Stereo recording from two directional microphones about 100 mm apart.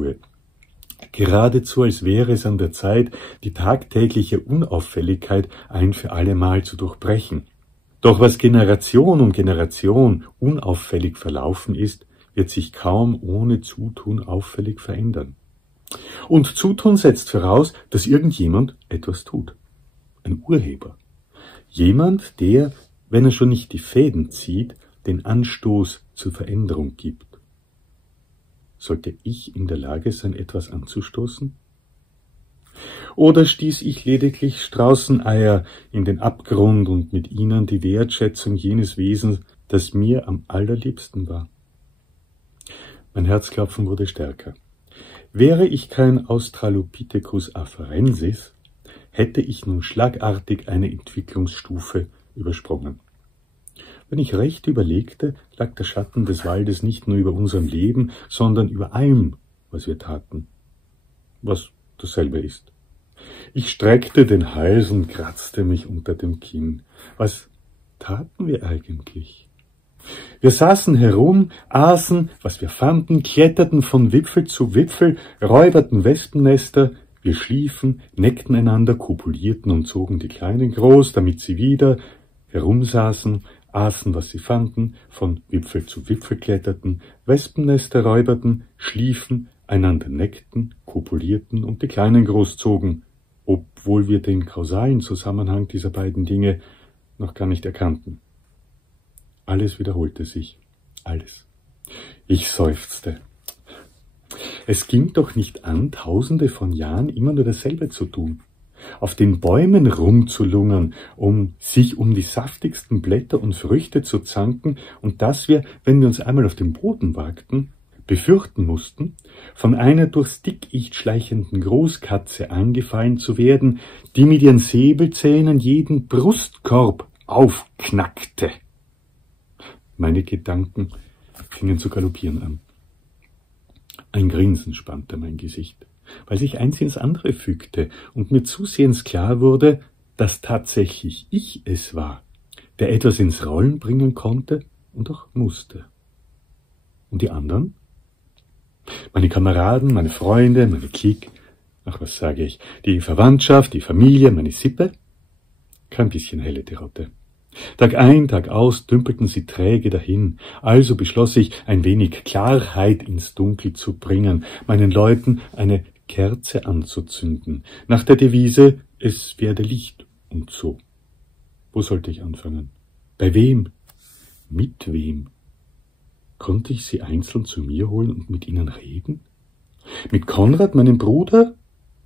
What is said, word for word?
wird. Geradezu als wäre es an der Zeit, die tagtägliche Unauffälligkeit ein für allemal zu durchbrechen. Doch was Generation um Generation unauffällig verlaufen ist, wird sich kaum ohne Zutun auffällig verändern. Und Zutun setzt voraus, dass irgendjemand etwas tut. Ein Urheber. Jemand, der, wenn er schon nicht die Fäden zieht, den Anstoß zur Veränderung gibt. Sollte ich in der Lage sein, etwas anzustoßen? Oder stieß ich lediglich Straußeneier in den Abgrund und mit ihnen die Wertschätzung jenes Wesens, das mir am allerliebsten war? Mein Herzklopfen wurde stärker. Wäre ich kein Australopithecus afarensis, hätte ich nun schlagartig eine Entwicklungsstufe übersprungen. Wenn ich recht überlegte, lag der Schatten des Waldes nicht nur über unserem Leben, sondern über allem, was wir taten, was dasselbe ist. Ich streckte den Hals und kratzte mich unter dem Kinn. Was taten wir eigentlich? Wir saßen herum, aßen, was wir fanden, kletterten von Wipfel zu Wipfel, räuberten Wespennester, wir schliefen, neckten einander, kopulierten und zogen die Kleinen groß, damit sie wieder herumsaßen, aßen, was sie fanden, von Wipfel zu Wipfel kletterten, Wespennester räuberten, schliefen, einander neckten, kopulierten und die Kleinen großzogen, obwohl wir den kausalen Zusammenhang dieser beiden Dinge noch gar nicht erkannten. Alles wiederholte sich. Alles. Ich seufzte. Es ging doch nicht an, tausende von Jahren immer nur dasselbe zu tun. Auf den Bäumen rumzulungern, um sich um die saftigsten Blätter und Früchte zu zanken und dass wir, wenn wir uns einmal auf den Boden wagten, befürchten mussten, von einer durchs Dickicht schleichenden Großkatze angefallen zu werden, die mit ihren Säbelzähnen jeden Brustkorb aufknackte. Meine Gedanken fingen zu galoppieren an. Ein Grinsen spannte mein Gesicht, weil sich eins ins andere fügte und mir zusehends klar wurde, dass tatsächlich ich es war, der etwas ins Rollen bringen konnte und auch musste. Und die anderen? Meine Kameraden, meine Freunde, meine Clique, ach was sage ich, die Verwandtschaft, die Familie, meine Sippe? Kein bisschen helle Derotte. Tag ein, Tag aus dümpelten sie träge dahin, also beschloss ich, ein wenig Klarheit ins Dunkel zu bringen, meinen Leuten eine Kerze anzuzünden, nach der Devise, es werde Licht und so. Wo sollte ich anfangen? Bei wem? Mit wem? Konnte ich sie einzeln zu mir holen und mit ihnen reden? Mit Konrad, meinem Bruder?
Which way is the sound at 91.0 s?
15° right (ahead or behind).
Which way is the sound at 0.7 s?
20° right (ahead or behind).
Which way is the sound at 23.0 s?
20° right (ahead or behind).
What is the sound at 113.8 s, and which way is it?
Speech, 15° right (ahead or behind).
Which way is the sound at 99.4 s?
15° right (ahead or behind).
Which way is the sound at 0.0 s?
20° right (ahead or behind).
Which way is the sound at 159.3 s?
15° right (ahead or behind).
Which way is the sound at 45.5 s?
15° right (ahead or behind).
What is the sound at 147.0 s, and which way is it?
Speech, 15° right (ahead or behind).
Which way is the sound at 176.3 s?
15° right (ahead or behind).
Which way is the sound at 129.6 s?
15° right (ahead or behind).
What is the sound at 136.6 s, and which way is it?
Speech, 15° right (ahead or behind).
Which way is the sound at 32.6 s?
20° right (ahead or behind).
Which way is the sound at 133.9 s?
15° right (ahead or behind).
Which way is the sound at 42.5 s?
15° right (ahead or behind).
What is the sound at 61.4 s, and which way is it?
Speech, 15° right (ahead or behind).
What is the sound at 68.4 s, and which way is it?
Speech, 15° right (ahead or behind).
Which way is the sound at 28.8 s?
15° right (ahead or behind).